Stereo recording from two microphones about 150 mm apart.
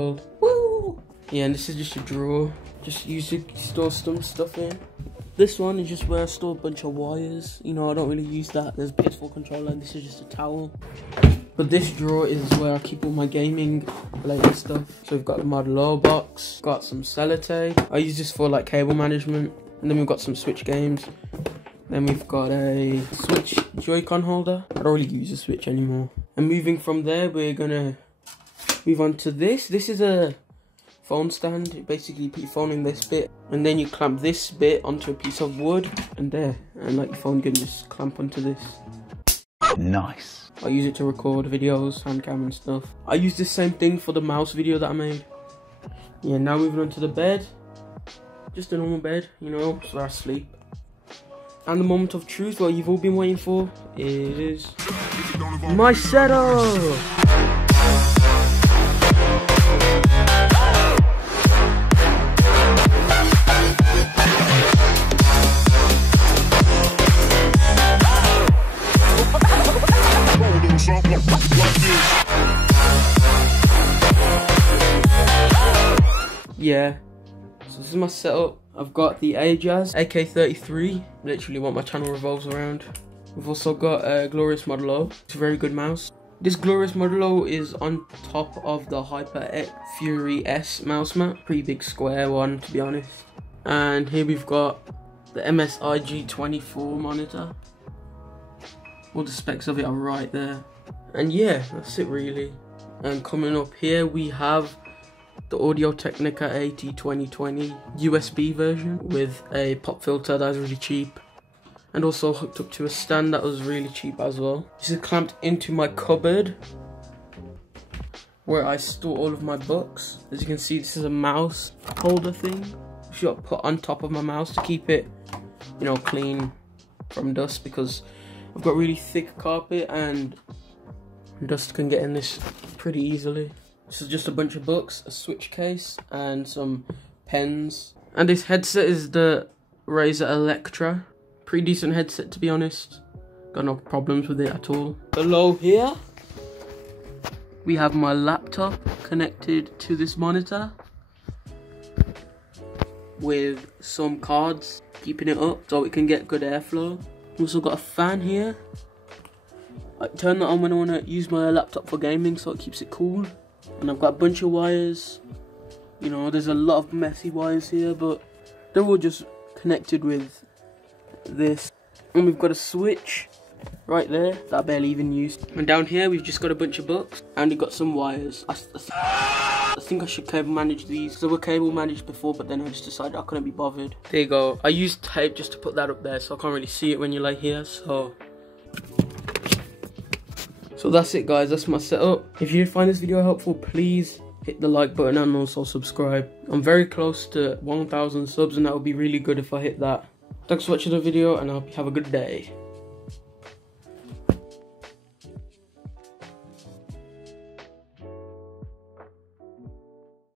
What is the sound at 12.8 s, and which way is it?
Speech, 30° left (ahead or behind).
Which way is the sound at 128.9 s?
15° left (ahead or behind).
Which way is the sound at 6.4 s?
25° left (ahead or behind).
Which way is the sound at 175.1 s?
10° left (ahead or behind).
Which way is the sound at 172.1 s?
10° left (ahead or behind).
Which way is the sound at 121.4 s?
20° left (ahead or behind).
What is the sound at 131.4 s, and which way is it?
Speech, 15° left (ahead or behind).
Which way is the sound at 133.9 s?
15° right (ahead or behind).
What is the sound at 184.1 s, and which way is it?
Speech, 5° right (ahead or behind).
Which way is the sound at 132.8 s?
25° left (ahead or behind).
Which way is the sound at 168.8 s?
20° left (ahead or behind).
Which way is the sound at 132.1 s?
Centre (ahead or behind).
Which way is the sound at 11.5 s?
20° left (ahead or behind).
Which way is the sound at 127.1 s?
Centre (ahead or behind).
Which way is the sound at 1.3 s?
Centre (ahead or behind).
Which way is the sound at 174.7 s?
25° left (ahead or behind).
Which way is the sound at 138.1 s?
5° left (ahead or behind).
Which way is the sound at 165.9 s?
Centre (ahead or behind).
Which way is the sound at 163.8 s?
Centre (ahead or behind).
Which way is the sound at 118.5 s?
20° right (ahead or behind).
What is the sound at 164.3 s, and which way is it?
Speech, 20° right (ahead or behind).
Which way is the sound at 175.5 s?
10° right (ahead or behind).